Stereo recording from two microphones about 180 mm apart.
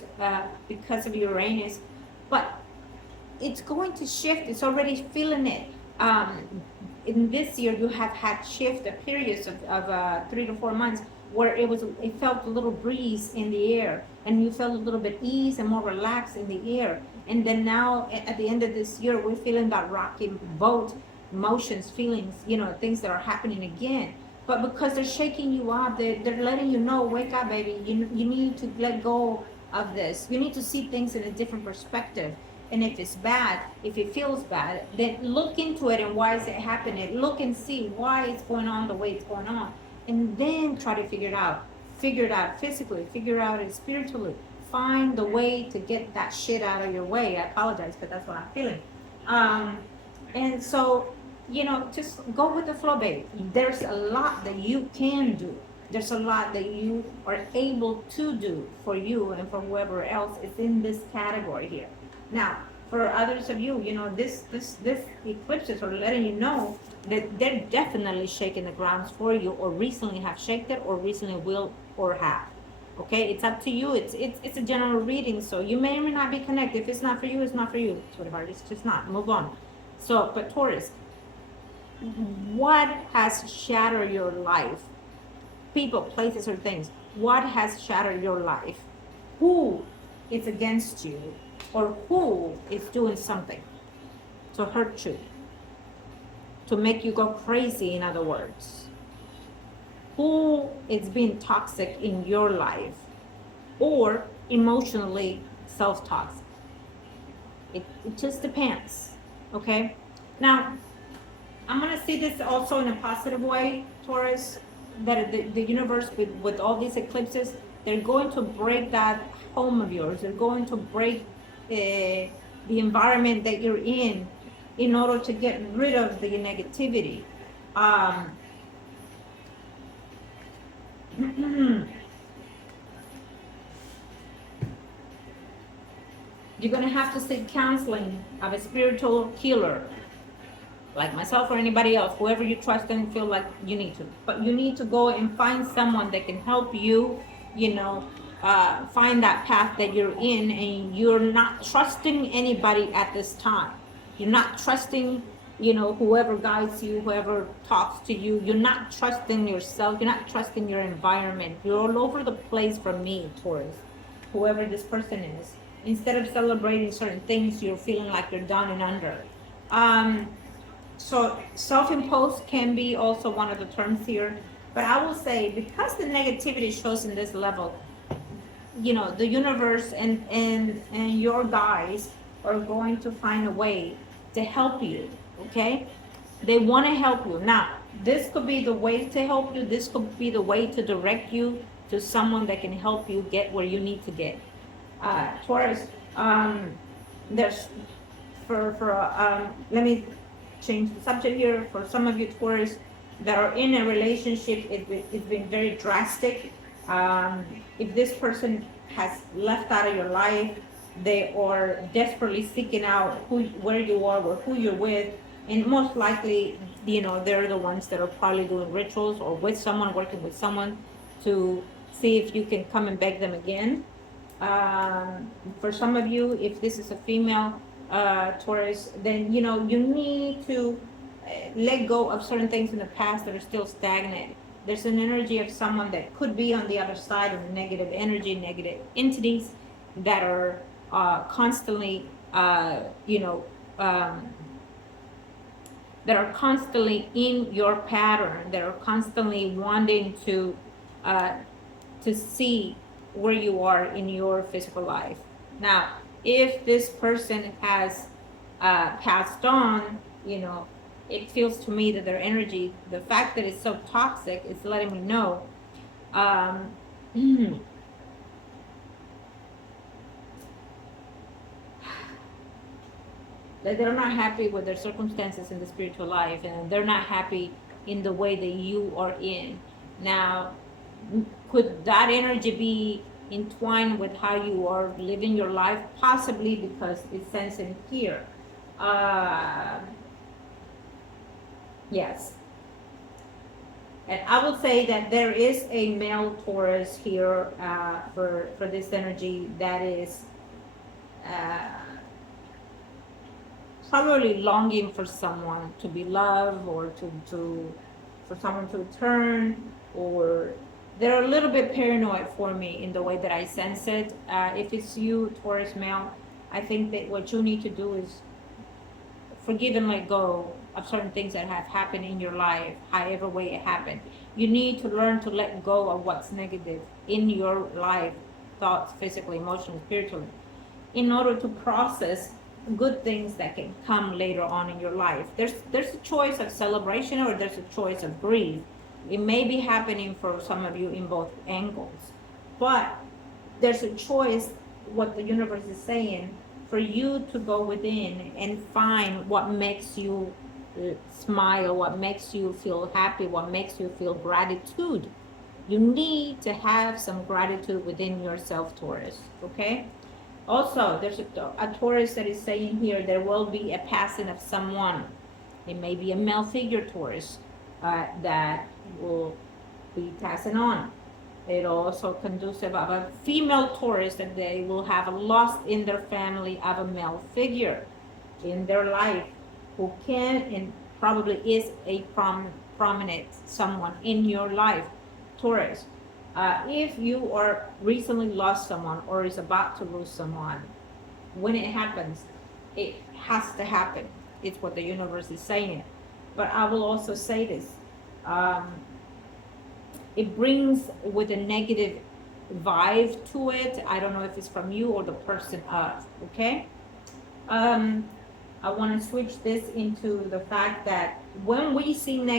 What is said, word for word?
uh, because of Uranus, but it's going to shift. It's already feeling it. Um, in this year, you have had shift, a periods of, of uh, three to four months where it was, it felt a little breeze in the air, and you felt a little bit ease and more relaxed in the air. And then now, at the end of this year, we're feeling that rocky boat, emotions, feelings, you know, things that are happening again. But because they're shaking you up, they're, they're letting you know, wake up, baby. You, you need to let go of this. You need to see things in a different perspective. And if it's bad, if it feels bad, then look into it and why is it happening? Look and see why it's going on the way it's going on. And then try to figure it out. Figure it out physically, figure it out spiritually. Find the way to get that shit out of your way. I apologize, but that's what I'm feeling. Um, and so, you know, just go with the flow, babe. There's a lot that you can do. There's a lot that you are able to do for you and for whoever else is in this category here. Now, for others of you, you know, this this this eclipses are letting you know that they're definitely shaking the grounds for you, or recently have shaken it, or recently will or have. Okay, it's up to you. It's it's it's a general reading, so you may or may not be connected. If it's not for you, it's not for you, sweetheart. It's just not. Move on. So, but Taurus, what has shattered your life? People, places, or things. What has shattered your life? Who is against you? Or who is doing something to hurt you, to make you go crazy, in other words? Who is being toxic in your life, or emotionally self-toxic? It, it just depends, okay? Now, I'm going to see this also in a positive way, Taurus, that the, the universe, with, with all these eclipses, they're going to break that home of yours. They're going to break Uh, the environment that you're in in order to get rid of the negativity. Um, you're going to have to seek counseling of a spiritual healer, like myself or anybody else, whoever you trust and feel like you need to. But you need to go and find someone that can help you, you know, Uh, find that path that you're in, and you're not trusting anybody at this time. You're not trusting, you know, whoever guides you, whoever talks to you. You're not trusting yourself. You're not trusting your environment. You're all over the place from me, Taurus, whoever this person is. Instead of celebrating certain things, you're feeling like you're down and under. Um, so self-imposed can be also one of the terms here. But I will say, because the negativity shows in this level, you know, the universe and, and, and your guides are going to find a way to help you, okay? They want to help you. Now, this could be the way to help you. This could be the way to direct you to someone that can help you get where you need to get. Uh, Taurus, um, there's, for, for um, let me change the subject here. For some of you Taurus that are in a relationship, it, it's been very drastic. Um, if this person has left out of your life, they are desperately seeking out who, where you are or who you're with, and most likely, you know, they're the ones that are probably doing rituals or with someone, working with someone to see if you can come and bag them again. Um, for some of you, if this is a female uh, Taurus, then you know you need to let go of certain things in the past that are still stagnant. There's an energy of someone that could be on the other side of negative energy, negative entities that are uh, constantly, uh, you know, um, that are constantly in your pattern, that are constantly wanting to uh, to see where you are in your physical life. Now, if this person has uh, passed on, you know, it feels to me that their energy, the fact that it's so toxic, is letting me know um, that they're not happy with their circumstances in the spiritual life, and they're not happy in the way that you are in. Now, could that energy be entwined with how you are living your life? Possibly, because it's sensing here. Uh, yes. And I will say that there is a male Taurus here uh, for, for this energy that is uh, probably longing for someone to be loved, or to, to for someone to return, or they're a little bit paranoid for me in the way that I sense it. Uh, if it's you, Taurus male, I think that what you need to do is forgive and let go of certain things that have happened in your life, however way it happened. You need to learn to let go of what's negative in your life, thoughts, physically, emotionally, spiritually, in order to process good things that can come later on in your life. There's there's a choice of celebration, or there's a choice of grief. It may be happening for some of you in both angles, but there's a choice, what the universe is saying, for you to go within and find what makes you smile, what makes you feel happy, what makes you feel gratitude. You need to have some gratitude within yourself, Taurus, okay? Also, there's a, a Taurus that is saying here, there will be a passing of someone. It may be a male figure, Taurus, uh, that will be passing on. It also conducive of a female Taurus, that they will have a loss in their family of a male figure in their life, who can and probably is a prom, prominent someone in your life, Taurus. Uh, if you are recently lost someone, or is about to lose someone, when it happens, it has to happen. It's what the universe is saying. But I will also say this. Um, it brings with a negative vibe to it. I don't know if it's from you or the person of, okay? Um, I want to switch this into the fact that when we see negative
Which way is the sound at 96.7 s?
25° left (ahead or behind).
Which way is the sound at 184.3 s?
30° left (ahead or behind).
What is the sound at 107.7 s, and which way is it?
A woman's voice, 25° left (ahead or behind).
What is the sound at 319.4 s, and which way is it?
Speech, 30° left (ahead or behind).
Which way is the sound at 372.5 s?
25° left (ahead or behind).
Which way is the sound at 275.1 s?
30° left (ahead or behind).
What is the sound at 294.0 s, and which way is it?
A woman's voice, 25° left (ahead or behind).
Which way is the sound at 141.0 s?
30° left (ahead or behind).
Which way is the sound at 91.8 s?
25° left (ahead or behind).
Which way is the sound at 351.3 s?
25° left (ahead or behind).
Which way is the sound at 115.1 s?
25° left (ahead or behind).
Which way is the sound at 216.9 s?
35° left (ahead or behind).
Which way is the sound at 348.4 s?
30° left (ahead or behind).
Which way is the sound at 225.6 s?
20° left (ahead or behind).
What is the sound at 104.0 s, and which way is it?
A woman's voice, 25° left (ahead or behind).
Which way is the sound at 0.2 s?
30° left (ahead or behind).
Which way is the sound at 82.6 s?
25° left (ahead or behind).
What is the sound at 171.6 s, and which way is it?
A woman's voice, 25° left (ahead or behind).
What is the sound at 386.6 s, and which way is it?
A woman's voice, 25° left (ahead or behind).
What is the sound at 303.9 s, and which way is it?
A woman's voice, 25° left (ahead or behind).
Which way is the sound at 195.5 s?
25° left (ahead or behind).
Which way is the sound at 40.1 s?
25° left (ahead or behind).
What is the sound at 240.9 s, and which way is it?
Speech, 30° left (ahead or behind).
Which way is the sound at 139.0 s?
25° left (ahead or behind).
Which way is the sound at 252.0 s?
25° left (ahead or behind).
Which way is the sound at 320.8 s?
30° left (ahead or behind).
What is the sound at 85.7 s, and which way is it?
A woman's voice, 25° left (ahead or behind).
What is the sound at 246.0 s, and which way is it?
Speech, 30° left (ahead or behind).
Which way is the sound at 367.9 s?
25° left (ahead or behind).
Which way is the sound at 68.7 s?
30° left (ahead or behind).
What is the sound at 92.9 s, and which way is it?
A woman's voice, 30° left (ahead or behind).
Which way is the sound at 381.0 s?
30° left (ahead or behind).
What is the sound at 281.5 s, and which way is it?
A woman's voice, 25° left (ahead or behind).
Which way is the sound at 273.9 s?
25° left (ahead or behind).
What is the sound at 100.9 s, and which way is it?
A woman's voice, 25° left (ahead or behind).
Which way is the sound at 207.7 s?
25° left (ahead or behind).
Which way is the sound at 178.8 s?
25° left (ahead or behind).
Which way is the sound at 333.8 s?
30° left (ahead or behind).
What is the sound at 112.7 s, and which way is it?
A woman's voice, 25° left (ahead or behind).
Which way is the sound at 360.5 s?
25° left (ahead or behind).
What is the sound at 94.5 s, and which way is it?
A woman's voice, 25° left (ahead or behind).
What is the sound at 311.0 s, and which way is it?
A woman's voice, 25° left (ahead or behind).